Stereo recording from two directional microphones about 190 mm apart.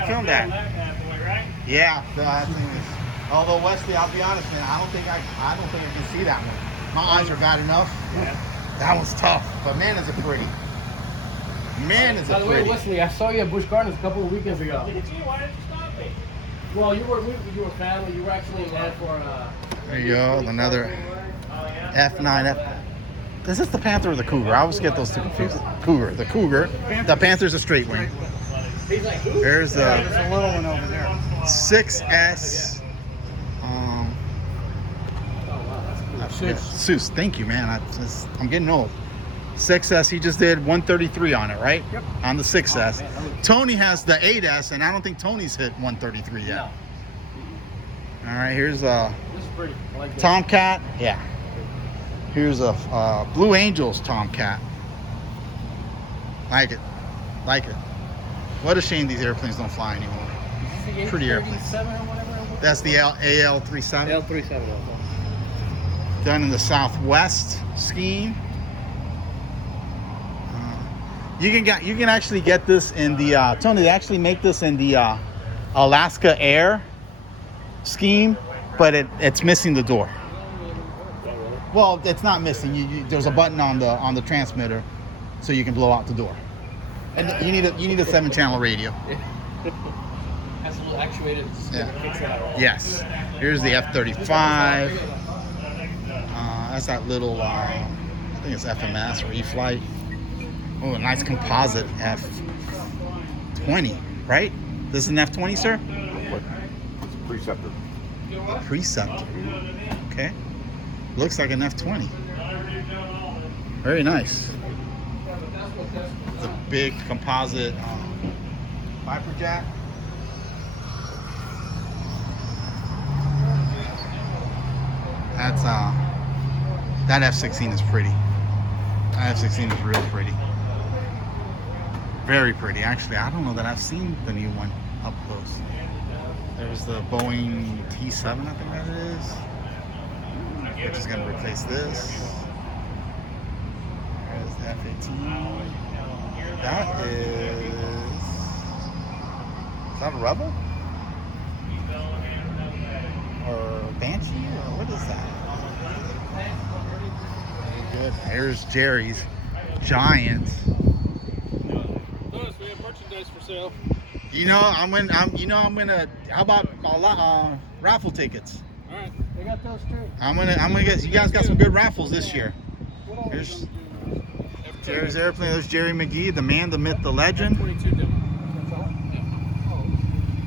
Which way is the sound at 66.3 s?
5° right (ahead or behind).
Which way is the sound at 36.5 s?
5° right (ahead or behind).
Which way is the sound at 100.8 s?
10° right (ahead or behind).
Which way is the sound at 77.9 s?
10° left (ahead or behind).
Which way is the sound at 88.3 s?
10° right (ahead or behind).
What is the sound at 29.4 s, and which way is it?
Speech, 15° right (ahead or behind).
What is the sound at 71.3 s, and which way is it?
Speech, 10° right (ahead or behind).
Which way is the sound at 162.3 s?
35° right (ahead or behind).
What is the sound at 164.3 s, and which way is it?
Speech, 20° right (ahead or behind).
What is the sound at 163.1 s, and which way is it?
Speech, 35° right (ahead or behind).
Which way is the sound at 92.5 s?
10° right (ahead or behind).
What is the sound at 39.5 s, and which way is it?
Speech, 10° right (ahead or behind).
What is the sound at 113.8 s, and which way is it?
Speech, 10° right (ahead or behind).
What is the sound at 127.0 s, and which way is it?
Speech, 5° right (ahead or behind).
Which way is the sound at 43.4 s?
25° right (ahead or behind).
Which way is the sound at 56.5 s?
15° right (ahead or behind).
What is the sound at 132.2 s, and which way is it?
Speech, 10° right (ahead or behind).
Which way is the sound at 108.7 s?
15° right (ahead or behind).